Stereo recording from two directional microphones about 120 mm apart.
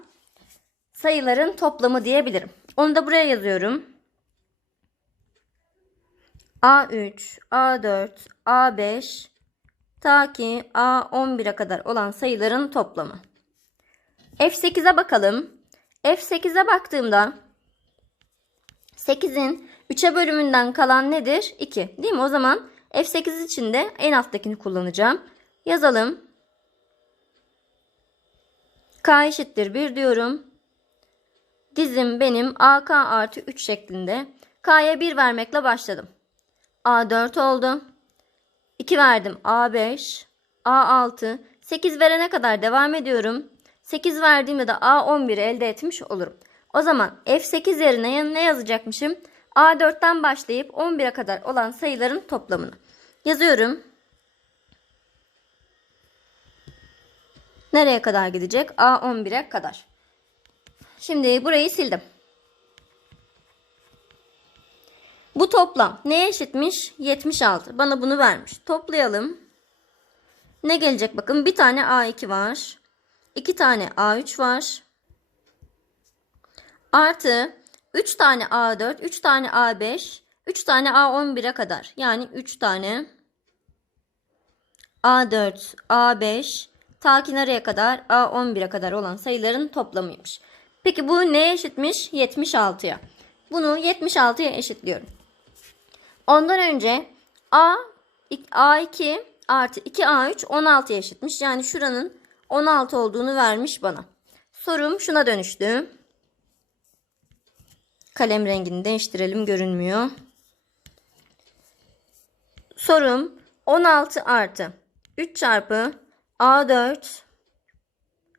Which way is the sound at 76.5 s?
45° left (ahead or behind).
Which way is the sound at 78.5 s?
50° left (ahead or behind).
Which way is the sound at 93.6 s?
25° left (ahead or behind).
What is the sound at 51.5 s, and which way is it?
A woman's voice, 25° left (ahead or behind).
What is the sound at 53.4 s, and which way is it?
A woman's voice, 20° left (ahead or behind).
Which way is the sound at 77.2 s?
50° left (ahead or behind).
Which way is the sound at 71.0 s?
20° left (ahead or behind).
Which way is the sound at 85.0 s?
50° left (ahead or behind).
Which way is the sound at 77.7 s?
45° left (ahead or behind).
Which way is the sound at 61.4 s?
30° left (ahead or behind).